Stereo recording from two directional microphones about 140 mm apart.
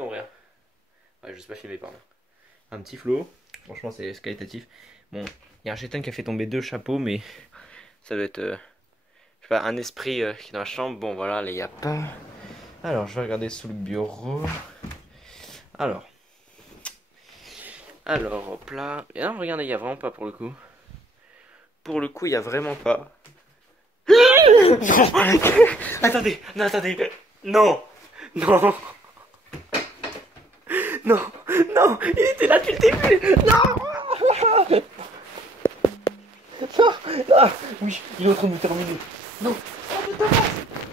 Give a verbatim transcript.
Ouais, je sais pas filmer par là. Un petit flow, franchement c'est qualitatif. Bon, il y a un chétan qui a fait tomber deux chapeaux, mais ça doit être euh, je sais pas, un esprit euh, qui est dans la chambre. Bon voilà, là il n'y a pas. Alors je vais regarder sous le bureau. Alors, alors hop là. Et non, regardez, il n'y a vraiment pas pour le coup. Pour le coup, il n'y a vraiment pas. Attendez, non, attendez. Non, non. Non, non, il était là depuis le début. Non. Non, non. Oui, il est en train de me terminer. Non.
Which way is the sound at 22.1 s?
20° left (ahead or behind).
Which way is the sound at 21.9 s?
10° left (ahead or behind).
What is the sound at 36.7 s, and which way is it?
Speech, 40° right (ahead or behind).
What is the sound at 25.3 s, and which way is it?
Speech, 15° left (ahead or behind).